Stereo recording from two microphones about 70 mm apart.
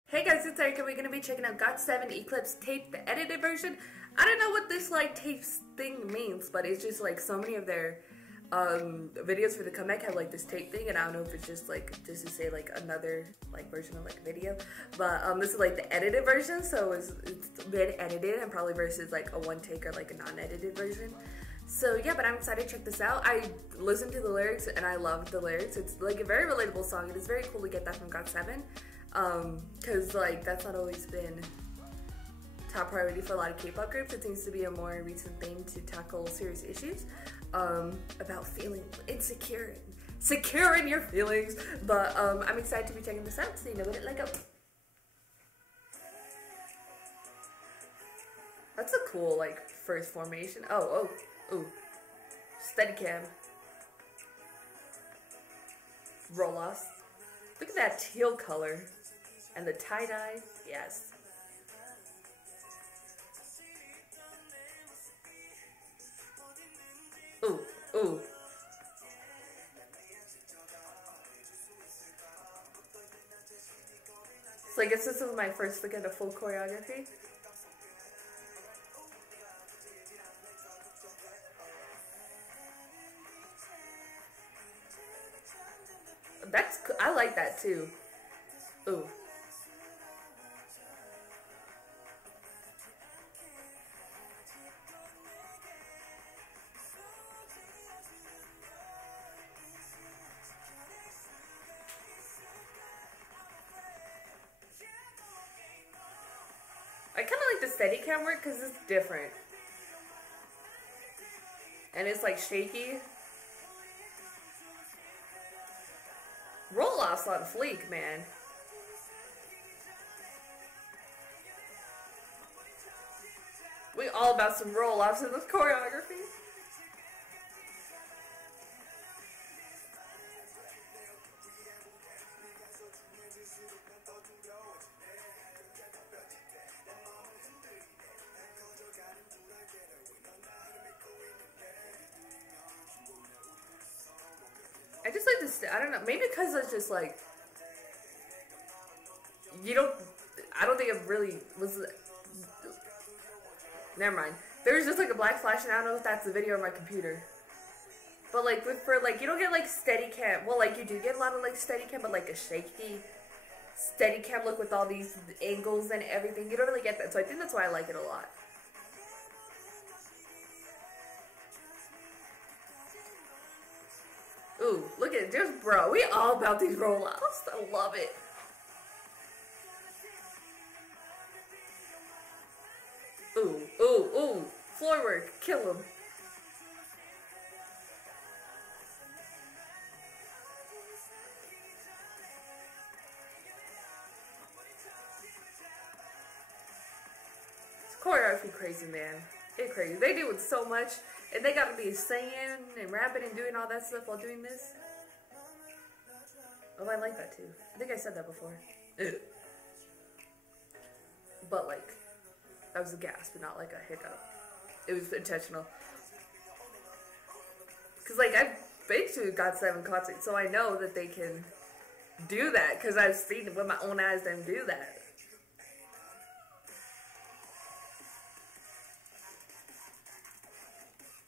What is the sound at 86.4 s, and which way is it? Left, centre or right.
Music, centre.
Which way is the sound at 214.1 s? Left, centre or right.
Right.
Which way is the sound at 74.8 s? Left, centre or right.
Centre.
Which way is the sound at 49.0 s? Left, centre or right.
Centre.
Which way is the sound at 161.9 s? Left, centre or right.
Centre.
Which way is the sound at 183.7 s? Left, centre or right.
Centre.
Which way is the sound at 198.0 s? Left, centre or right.
Centre.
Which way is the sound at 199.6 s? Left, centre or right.
Centre.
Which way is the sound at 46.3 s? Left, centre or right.
Right.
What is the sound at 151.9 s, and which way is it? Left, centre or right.
Music, right.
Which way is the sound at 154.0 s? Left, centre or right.
Centre.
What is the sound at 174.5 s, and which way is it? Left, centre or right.
Music, centre.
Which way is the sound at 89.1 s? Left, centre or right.
Right.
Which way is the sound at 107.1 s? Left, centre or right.
Centre.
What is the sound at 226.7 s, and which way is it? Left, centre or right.
Music, right.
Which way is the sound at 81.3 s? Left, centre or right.
Right.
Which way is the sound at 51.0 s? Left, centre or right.
Right.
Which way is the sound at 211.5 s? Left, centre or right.
Centre.